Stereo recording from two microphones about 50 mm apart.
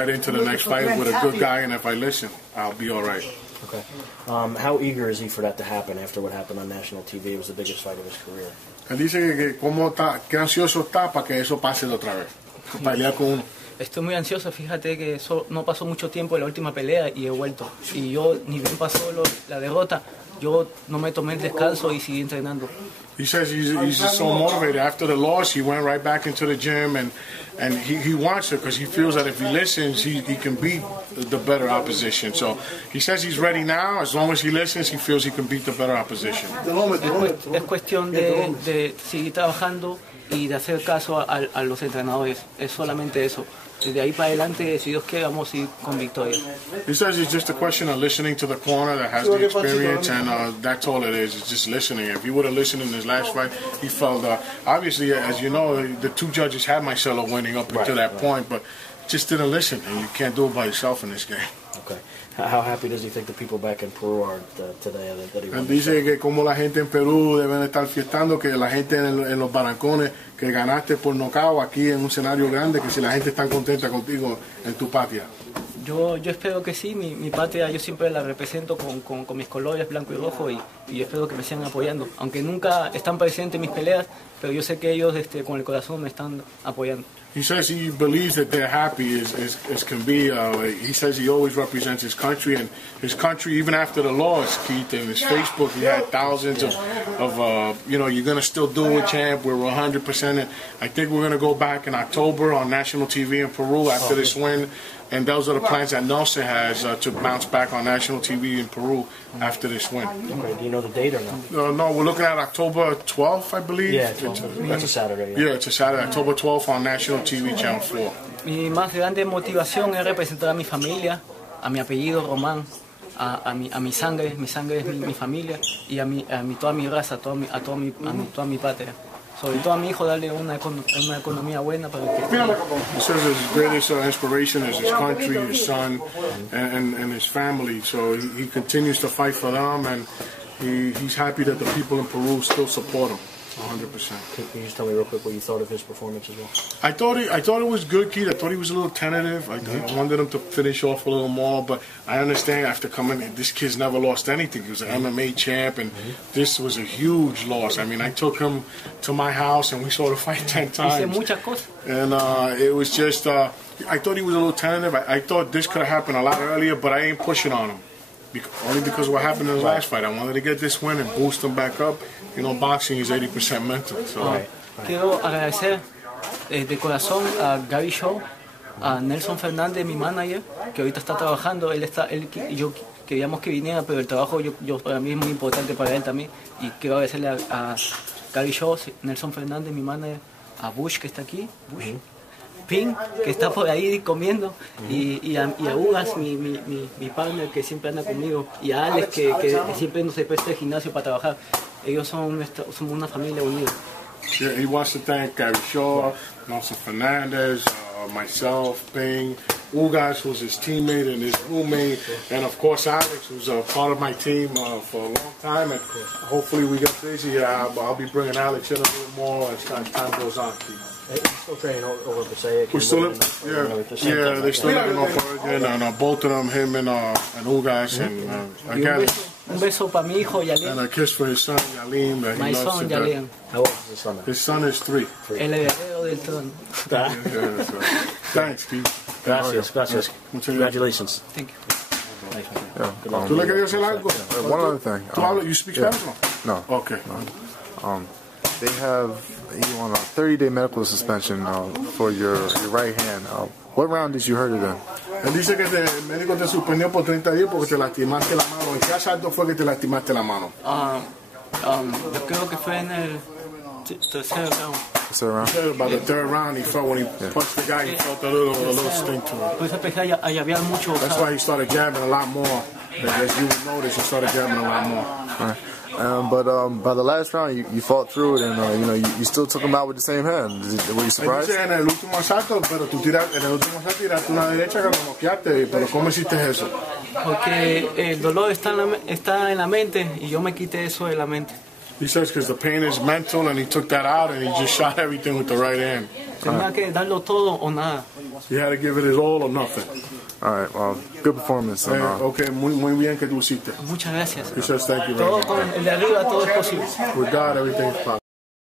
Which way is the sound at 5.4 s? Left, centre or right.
Left.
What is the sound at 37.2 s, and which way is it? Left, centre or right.
Speech, right.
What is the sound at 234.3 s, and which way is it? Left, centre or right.
Speech, left.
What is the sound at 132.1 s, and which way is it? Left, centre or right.
Speech, centre.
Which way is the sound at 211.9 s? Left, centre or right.
Centre.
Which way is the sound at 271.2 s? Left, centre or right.
Left.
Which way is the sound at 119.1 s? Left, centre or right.
Centre.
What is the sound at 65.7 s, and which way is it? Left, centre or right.
Speech, left.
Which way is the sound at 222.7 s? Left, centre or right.
Right.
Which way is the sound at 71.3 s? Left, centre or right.
Left.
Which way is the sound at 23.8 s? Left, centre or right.
Left.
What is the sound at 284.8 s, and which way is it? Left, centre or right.
Speech, left.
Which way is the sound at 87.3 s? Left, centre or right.
Left.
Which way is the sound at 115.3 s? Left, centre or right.
Centre.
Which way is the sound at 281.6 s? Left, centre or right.
Left.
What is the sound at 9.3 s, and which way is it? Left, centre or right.
Speech, left.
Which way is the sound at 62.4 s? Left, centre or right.
Left.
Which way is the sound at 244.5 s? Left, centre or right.
Centre.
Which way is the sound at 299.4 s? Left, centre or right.
Left.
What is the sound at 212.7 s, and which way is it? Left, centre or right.
Speech, centre.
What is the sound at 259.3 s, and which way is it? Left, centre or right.
Speech, left.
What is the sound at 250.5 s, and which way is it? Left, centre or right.
A man's voice, right.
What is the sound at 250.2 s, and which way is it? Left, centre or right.
Speech, right.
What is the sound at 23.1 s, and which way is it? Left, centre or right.
Speech, left.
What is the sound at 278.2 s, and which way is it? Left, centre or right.
Speech, right.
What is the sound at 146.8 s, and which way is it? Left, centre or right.
Speech, centre.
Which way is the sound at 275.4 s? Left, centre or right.
Right.